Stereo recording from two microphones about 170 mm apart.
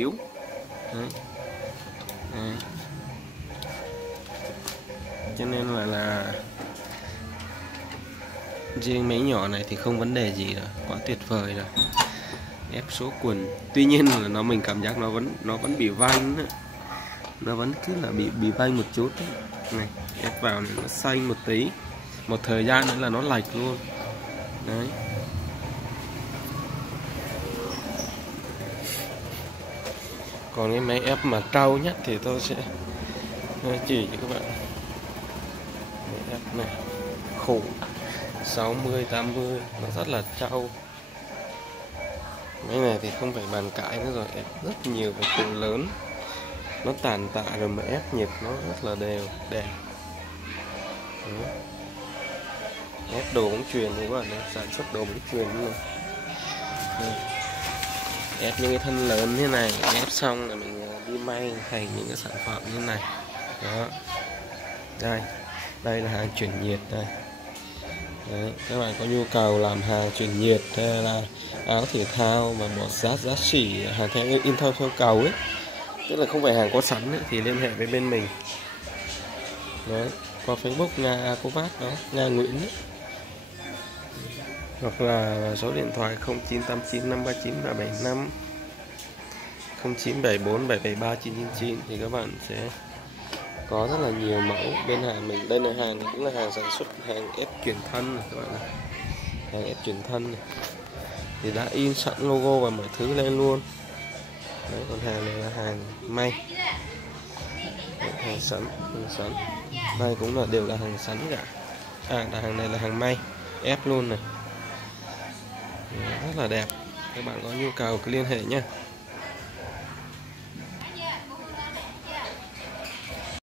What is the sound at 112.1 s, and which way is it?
Speech, centre (ahead or behind).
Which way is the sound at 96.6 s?
40° left (ahead or behind).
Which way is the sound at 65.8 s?
20° left (ahead or behind).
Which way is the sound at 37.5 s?
15° left (ahead or behind).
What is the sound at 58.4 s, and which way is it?
Speech, 25° left (ahead or behind).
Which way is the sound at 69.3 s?
30° left (ahead or behind).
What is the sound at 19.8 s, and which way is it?
Speech, 10° left (ahead or behind).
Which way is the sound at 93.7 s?
25° left (ahead or behind).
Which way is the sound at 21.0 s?
15° left (ahead or behind).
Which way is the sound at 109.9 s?
20° left (ahead or behind).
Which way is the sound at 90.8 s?
10° left (ahead or behind).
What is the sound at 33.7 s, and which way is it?
Speech, 10° left (ahead or behind).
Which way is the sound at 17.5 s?
15° left (ahead or behind).